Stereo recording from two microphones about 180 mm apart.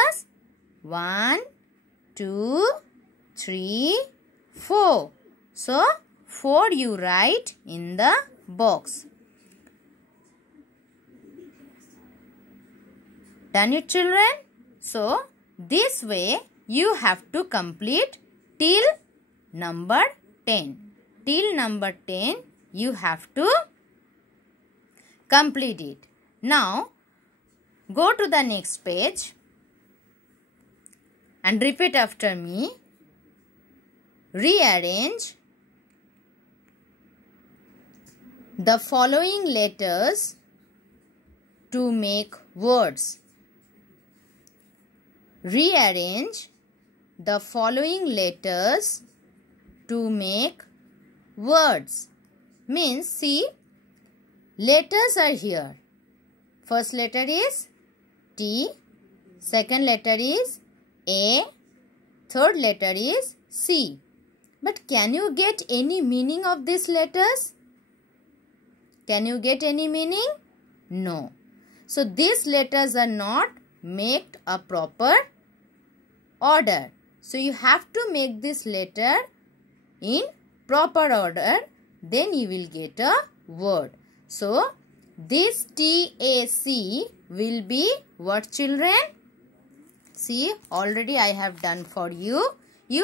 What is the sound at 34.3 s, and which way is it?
A woman's voice, 15° left (ahead or behind).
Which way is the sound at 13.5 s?
15° left (ahead or behind).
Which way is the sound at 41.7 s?
15° left (ahead or behind).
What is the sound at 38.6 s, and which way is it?
A woman's voice, 20° left (ahead or behind).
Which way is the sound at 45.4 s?
20° left (ahead or behind).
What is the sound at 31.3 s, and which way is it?
A woman's voice, 15° left (ahead or behind).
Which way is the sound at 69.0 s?
20° left (ahead or behind).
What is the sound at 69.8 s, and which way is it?
A child's voice, 20° left (ahead or behind).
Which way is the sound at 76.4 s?
20° left (ahead or behind).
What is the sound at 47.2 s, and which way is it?
Speech, 20° left (ahead or behind).